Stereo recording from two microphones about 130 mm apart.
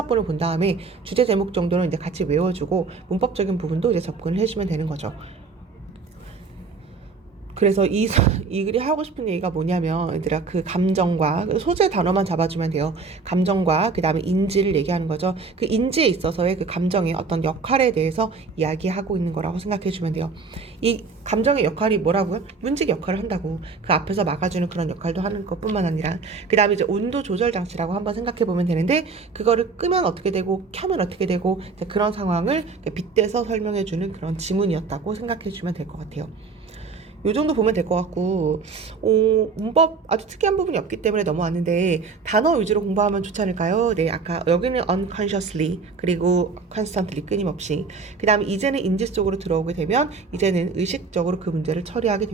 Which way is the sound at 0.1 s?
45° right (ahead or behind).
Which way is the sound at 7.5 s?
55° right (ahead or behind).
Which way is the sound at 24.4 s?
55° right (ahead or behind).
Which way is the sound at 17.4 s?
45° right (ahead or behind).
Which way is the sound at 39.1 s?
35° right (ahead or behind).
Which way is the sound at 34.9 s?
50° right (ahead or behind).